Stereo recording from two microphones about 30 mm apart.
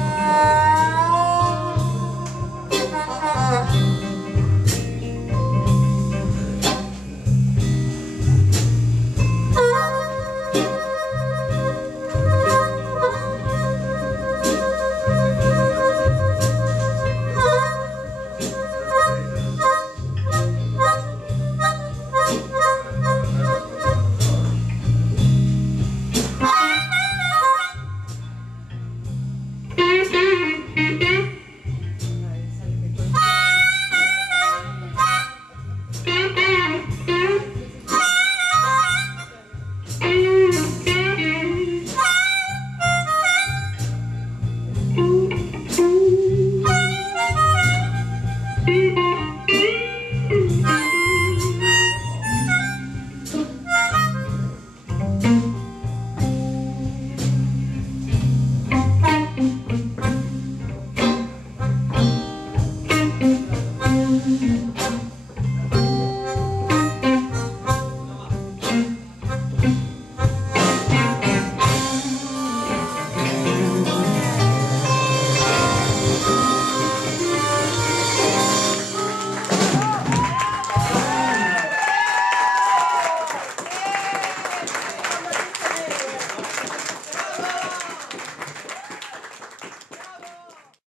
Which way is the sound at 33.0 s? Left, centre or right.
Centre.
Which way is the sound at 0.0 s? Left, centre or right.
Centre.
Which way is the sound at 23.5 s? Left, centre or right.
Centre.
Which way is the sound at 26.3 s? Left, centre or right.
Right.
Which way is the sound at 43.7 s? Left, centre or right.
Centre.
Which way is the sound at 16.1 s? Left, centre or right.
Right.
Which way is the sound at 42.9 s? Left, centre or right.
Right.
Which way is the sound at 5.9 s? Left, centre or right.
Centre.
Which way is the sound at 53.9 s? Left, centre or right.
Right.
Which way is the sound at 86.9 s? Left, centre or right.
Centre.